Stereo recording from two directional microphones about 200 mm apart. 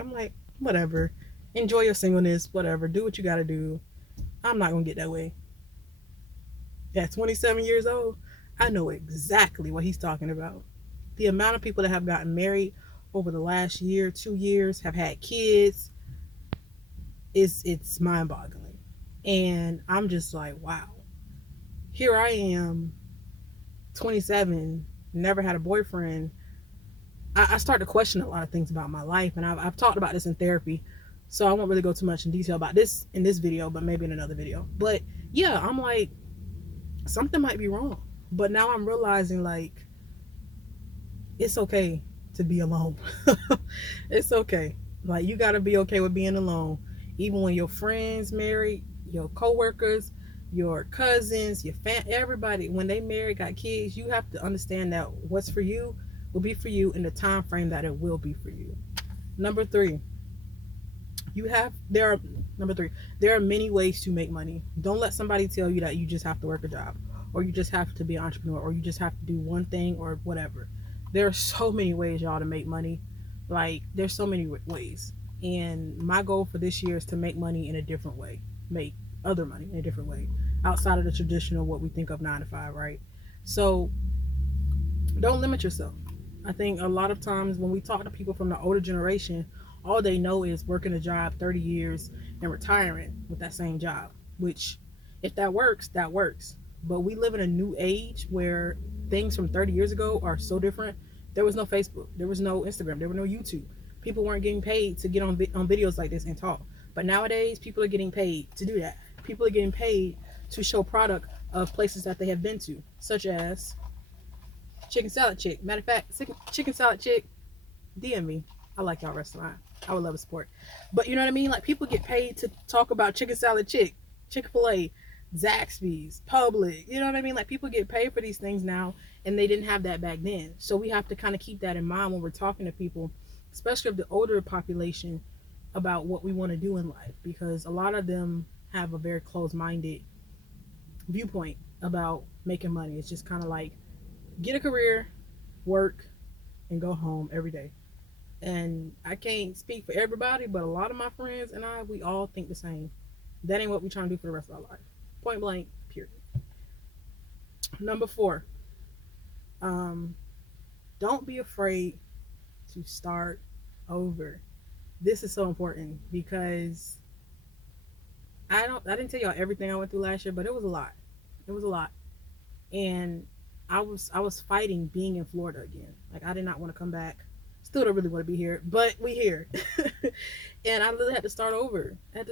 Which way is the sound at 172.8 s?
20° right (ahead or behind).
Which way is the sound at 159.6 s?
20° right (ahead or behind).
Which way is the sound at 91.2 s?
20° right (ahead or behind).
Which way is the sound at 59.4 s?
20° right (ahead or behind).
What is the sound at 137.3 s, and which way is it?
Speech, 20° right (ahead or behind).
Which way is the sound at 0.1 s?
20° right (ahead or behind).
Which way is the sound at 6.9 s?
15° right (ahead or behind).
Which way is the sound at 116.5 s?
15° right (ahead or behind).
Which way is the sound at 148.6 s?
20° right (ahead or behind).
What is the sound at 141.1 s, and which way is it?
Speech, 15° right (ahead or behind).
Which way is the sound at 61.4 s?
20° right (ahead or behind).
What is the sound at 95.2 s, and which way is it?
Speech, 20° right (ahead or behind).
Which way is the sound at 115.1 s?
20° right (ahead or behind).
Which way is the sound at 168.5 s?
15° right (ahead or behind).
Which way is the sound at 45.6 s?
20° right (ahead or behind).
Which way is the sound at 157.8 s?
20° right (ahead or behind).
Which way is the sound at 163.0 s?
25° right (ahead or behind).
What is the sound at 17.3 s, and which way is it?
Speech, 15° right (ahead or behind).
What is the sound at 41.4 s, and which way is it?
Speech, 20° right (ahead or behind).